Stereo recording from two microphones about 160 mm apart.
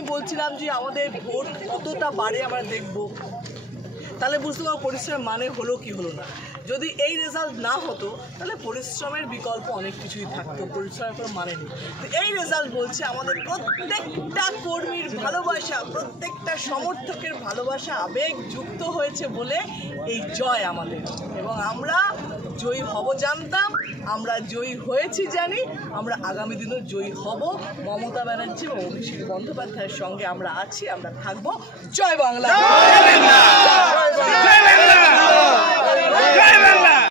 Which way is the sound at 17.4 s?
25° left (ahead or behind).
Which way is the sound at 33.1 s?
90° left.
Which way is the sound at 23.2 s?
20° left (ahead or behind).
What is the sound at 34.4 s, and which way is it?
Chatter, 90° left.